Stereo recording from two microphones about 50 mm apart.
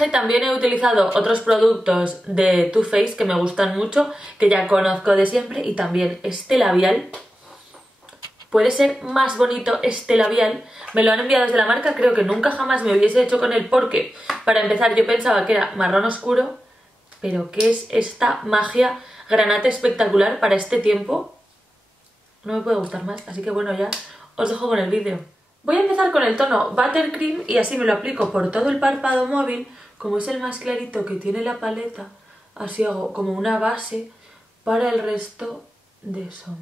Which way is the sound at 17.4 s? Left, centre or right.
Centre.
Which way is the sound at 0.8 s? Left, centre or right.
Centre.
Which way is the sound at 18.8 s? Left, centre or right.
Centre.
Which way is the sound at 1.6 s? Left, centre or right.
Centre.